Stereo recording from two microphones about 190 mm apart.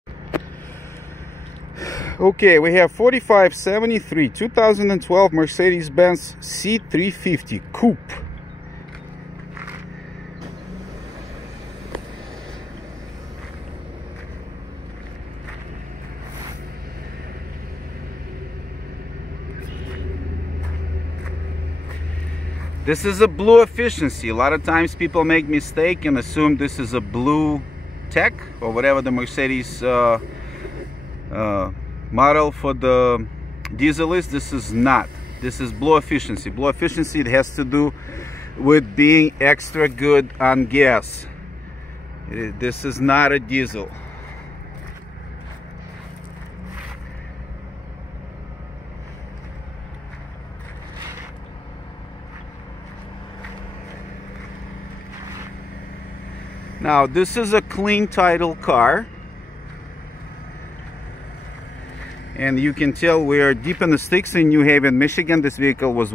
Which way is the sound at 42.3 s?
10° left (ahead or behind).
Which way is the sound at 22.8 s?
Centre (ahead or behind).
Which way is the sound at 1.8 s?
15° left (ahead or behind).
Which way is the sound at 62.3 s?
5° left (ahead or behind).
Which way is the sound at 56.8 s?
5° left (ahead or behind).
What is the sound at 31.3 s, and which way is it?
Speech, centre (ahead or behind).